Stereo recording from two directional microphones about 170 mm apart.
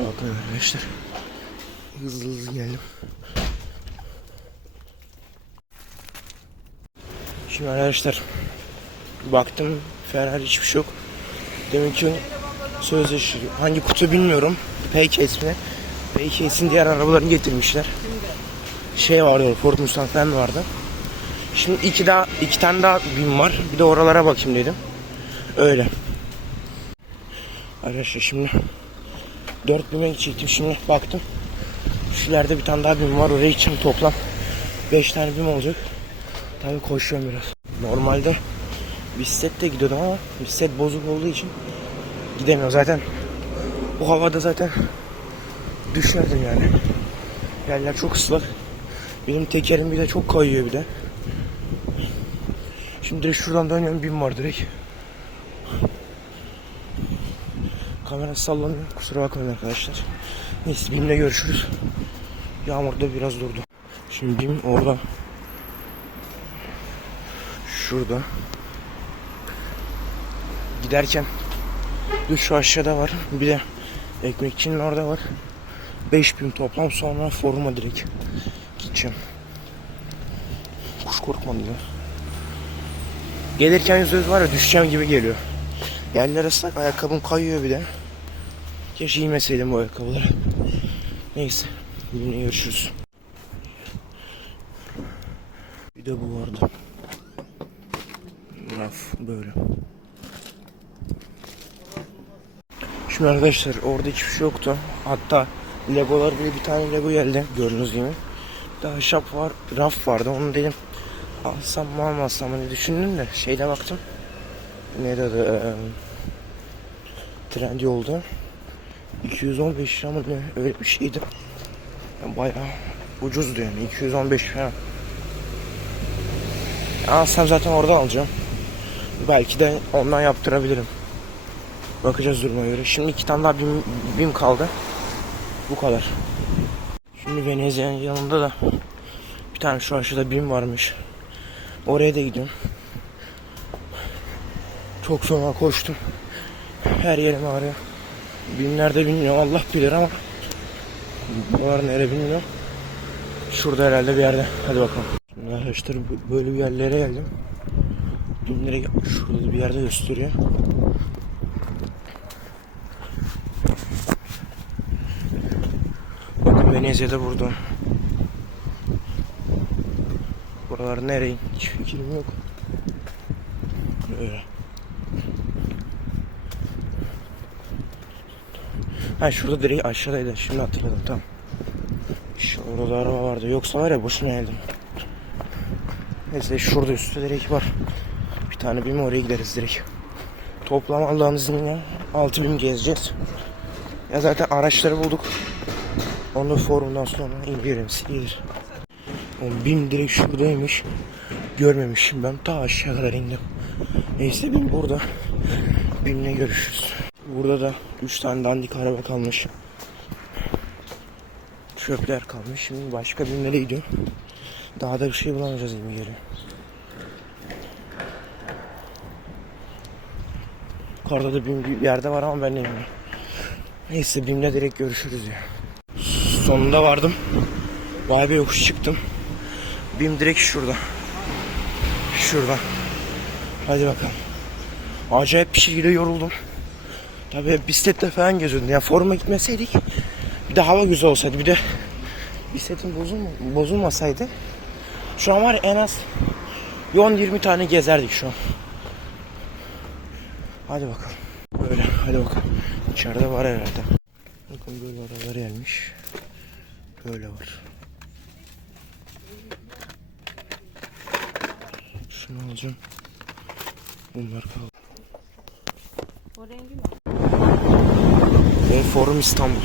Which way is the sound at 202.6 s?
65° right (ahead or behind).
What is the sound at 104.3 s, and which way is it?
Speech, 25° right (ahead or behind).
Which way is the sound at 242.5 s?
65° right (ahead or behind).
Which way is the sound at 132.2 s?
45° right (ahead or behind).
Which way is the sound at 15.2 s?
25° right (ahead or behind).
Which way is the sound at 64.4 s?
60° right (ahead or behind).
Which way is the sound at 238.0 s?
10° left (ahead or behind).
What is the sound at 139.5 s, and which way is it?
A man's voice, 35° right (ahead or behind).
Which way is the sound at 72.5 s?
Centre (ahead or behind).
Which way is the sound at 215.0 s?
45° right (ahead or behind).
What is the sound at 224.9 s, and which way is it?
Speech, 30° right (ahead or behind).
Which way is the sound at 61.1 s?
15° right (ahead or behind).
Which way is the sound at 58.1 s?
35° right (ahead or behind).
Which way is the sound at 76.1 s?
85° right.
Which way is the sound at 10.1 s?
30° right (ahead or behind).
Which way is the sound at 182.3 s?
30° right (ahead or behind).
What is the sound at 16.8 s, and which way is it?
Speech, 20° right (ahead or behind).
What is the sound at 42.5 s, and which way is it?
Speech, 25° right (ahead or behind).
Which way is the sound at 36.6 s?
20° right (ahead or behind).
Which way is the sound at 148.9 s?
40° right (ahead or behind).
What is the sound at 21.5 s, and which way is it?
Speech, 35° right (ahead or behind).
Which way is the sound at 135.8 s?
35° right (ahead or behind).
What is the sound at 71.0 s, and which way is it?
Speech, 20° right (ahead or behind).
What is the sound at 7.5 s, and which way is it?
Speech, 20° right (ahead or behind).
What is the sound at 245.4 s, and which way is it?
Speech, 45° right (ahead or behind).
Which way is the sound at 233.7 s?
40° right (ahead or behind).